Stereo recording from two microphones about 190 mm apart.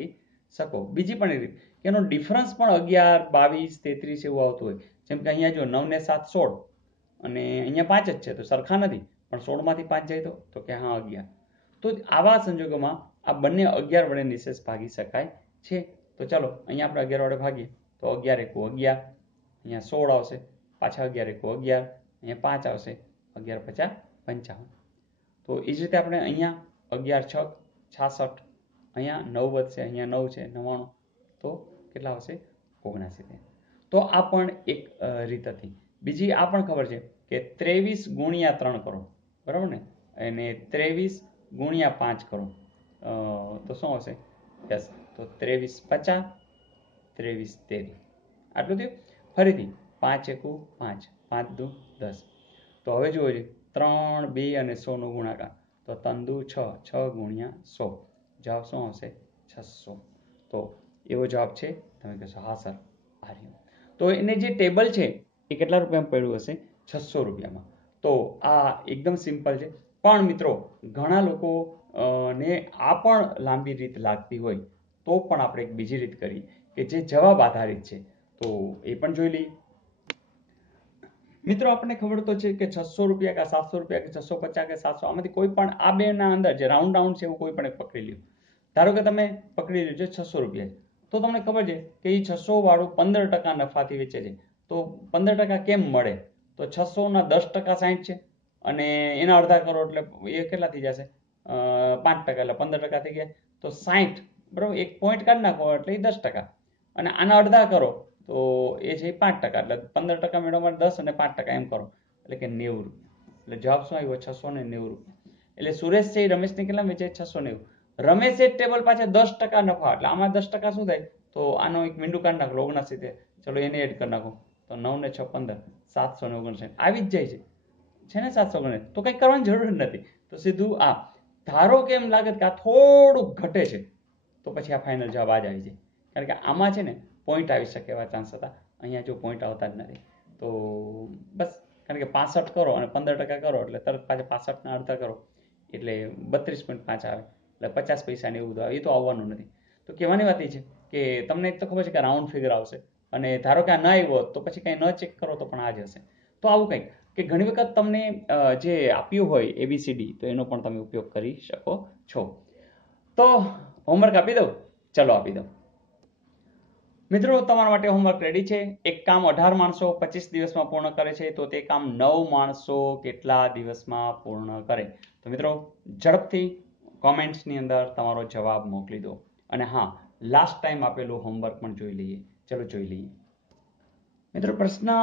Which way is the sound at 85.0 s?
65° left (ahead or behind).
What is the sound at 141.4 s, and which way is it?
Speech, 50° left (ahead or behind).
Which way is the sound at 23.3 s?
70° left (ahead or behind).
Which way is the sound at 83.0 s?
60° left (ahead or behind).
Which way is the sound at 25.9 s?
70° left (ahead or behind).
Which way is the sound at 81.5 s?
60° left (ahead or behind).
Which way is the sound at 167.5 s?
65° left (ahead or behind).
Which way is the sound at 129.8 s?
60° left (ahead or behind).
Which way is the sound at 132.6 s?
80° left.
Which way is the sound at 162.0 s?
45° left (ahead or behind).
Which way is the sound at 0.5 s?
50° left (ahead or behind).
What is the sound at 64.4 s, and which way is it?
Speech, 50° left (ahead or behind).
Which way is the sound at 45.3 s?
70° left (ahead or behind).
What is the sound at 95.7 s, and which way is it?
A man's voice, 60° left (ahead or behind).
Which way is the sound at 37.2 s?
70° left (ahead or behind).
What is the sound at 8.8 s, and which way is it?
A man's voice, 65° left (ahead or behind).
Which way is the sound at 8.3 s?
75° left (ahead or behind).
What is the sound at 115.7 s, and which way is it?
A man's voice, 75° left (ahead or behind).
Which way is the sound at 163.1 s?
45° left (ahead or behind).